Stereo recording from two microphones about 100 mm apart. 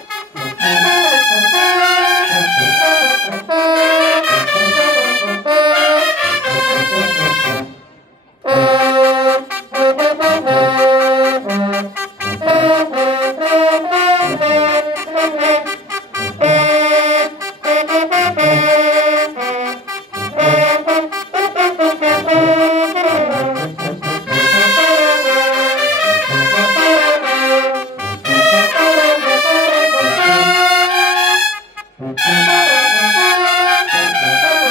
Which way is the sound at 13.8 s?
90° right.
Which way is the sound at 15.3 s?
90° right.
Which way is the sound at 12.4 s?
65° right (ahead or behind).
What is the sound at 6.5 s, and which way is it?
Music, 15° right (ahead or behind).